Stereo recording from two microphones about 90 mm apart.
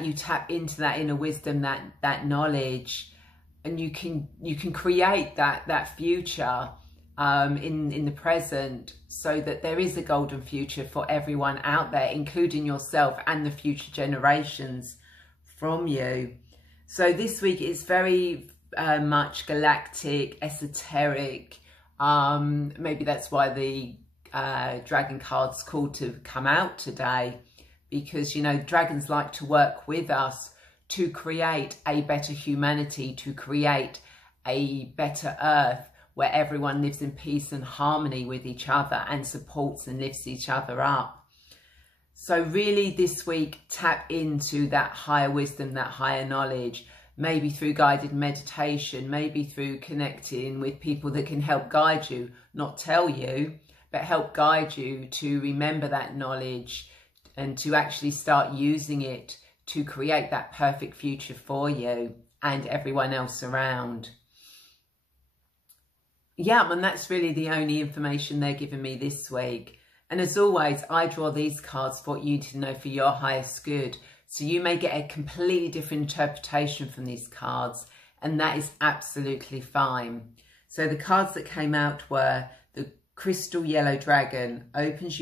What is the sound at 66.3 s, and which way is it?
Speech, 15° left (ahead or behind).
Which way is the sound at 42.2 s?
20° left (ahead or behind).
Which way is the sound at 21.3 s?
10° left (ahead or behind).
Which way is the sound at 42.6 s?
20° left (ahead or behind).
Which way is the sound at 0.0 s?
15° left (ahead or behind).